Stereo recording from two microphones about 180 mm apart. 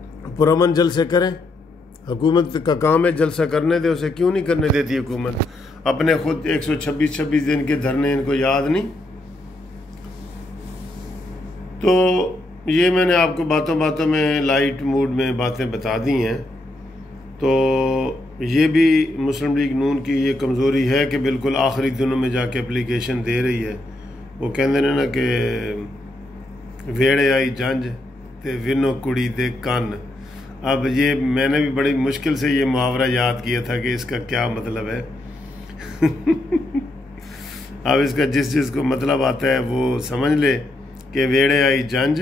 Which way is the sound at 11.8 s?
Centre (ahead or behind).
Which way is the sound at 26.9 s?
Centre (ahead or behind).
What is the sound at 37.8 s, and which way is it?
A man's voice, centre (ahead or behind).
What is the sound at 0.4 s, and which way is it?
A man's voice, 20° left (ahead or behind).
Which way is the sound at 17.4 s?
Centre (ahead or behind).